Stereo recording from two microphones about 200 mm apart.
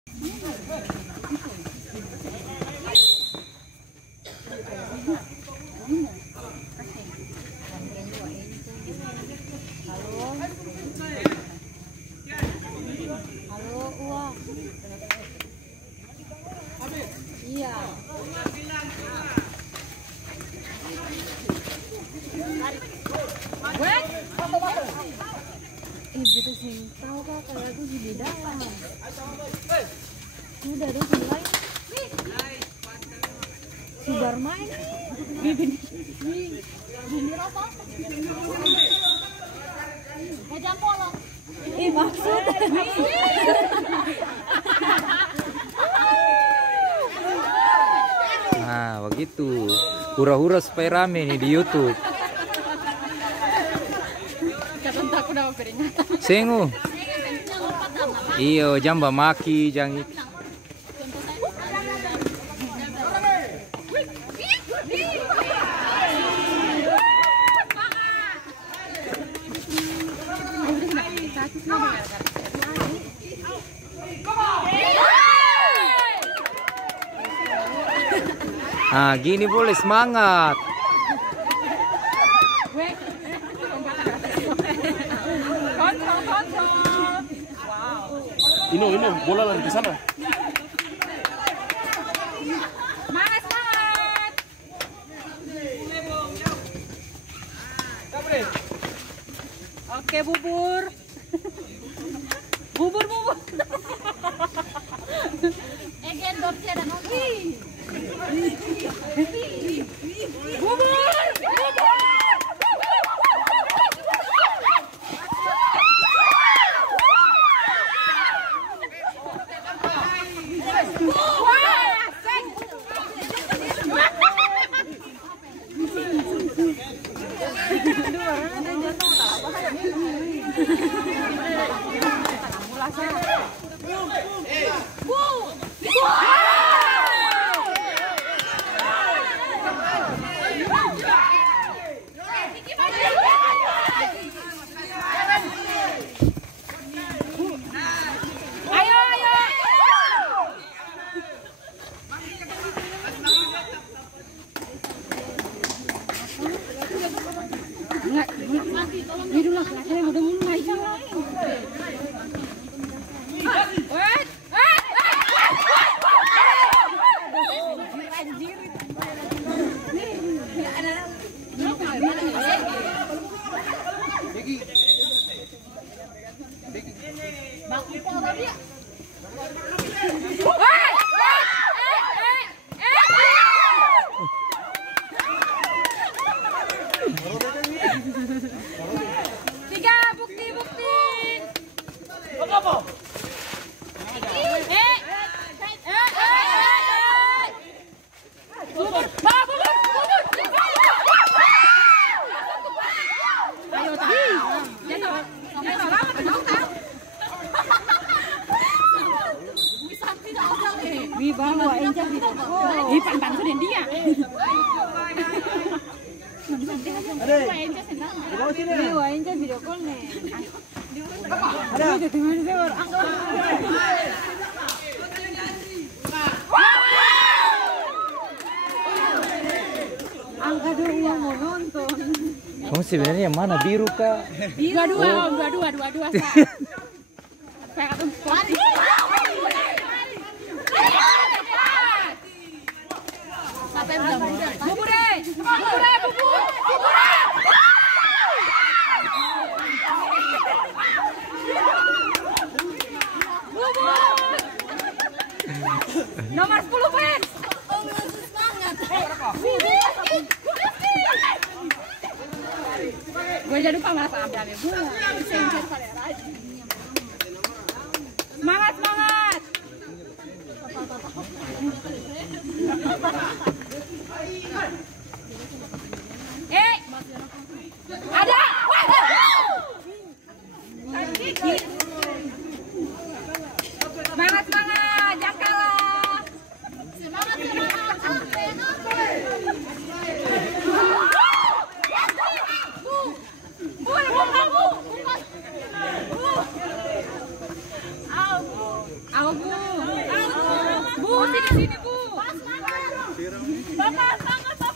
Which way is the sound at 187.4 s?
55° right (ahead or behind).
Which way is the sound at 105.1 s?
25° right (ahead or behind).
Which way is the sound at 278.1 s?
45° right (ahead or behind).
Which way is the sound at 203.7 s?
45° right (ahead or behind).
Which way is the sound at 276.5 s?
55° right (ahead or behind).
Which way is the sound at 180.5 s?
50° right (ahead or behind).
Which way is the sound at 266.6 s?
40° right (ahead or behind).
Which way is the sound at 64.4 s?
45° right (ahead or behind).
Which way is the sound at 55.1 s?
45° right (ahead or behind).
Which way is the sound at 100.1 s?
15° right (ahead or behind).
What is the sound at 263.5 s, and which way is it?
Speech, 45° right (ahead or behind).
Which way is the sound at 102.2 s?
25° right (ahead or behind).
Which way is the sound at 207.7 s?
45° right (ahead or behind).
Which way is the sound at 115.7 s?
45° right (ahead or behind).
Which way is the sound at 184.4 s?
55° right (ahead or behind).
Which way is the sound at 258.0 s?
35° right (ahead or behind).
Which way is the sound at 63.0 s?
50° right (ahead or behind).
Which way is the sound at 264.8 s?
55° right (ahead or behind).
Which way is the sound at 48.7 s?
Centre (ahead or behind).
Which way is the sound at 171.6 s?
45° right (ahead or behind).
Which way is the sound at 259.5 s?
45° right (ahead or behind).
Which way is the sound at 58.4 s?
Centre (ahead or behind).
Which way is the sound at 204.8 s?
50° right (ahead or behind).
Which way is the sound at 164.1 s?
55° right (ahead or behind).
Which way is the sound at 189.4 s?
50° right (ahead or behind).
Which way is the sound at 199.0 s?
35° right (ahead or behind).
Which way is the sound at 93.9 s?
50° right (ahead or behind).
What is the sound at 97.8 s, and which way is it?
Clip-clop, 15° left (ahead or behind).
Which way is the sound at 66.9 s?
55° right (ahead or behind).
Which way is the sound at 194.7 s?
25° right (ahead or behind).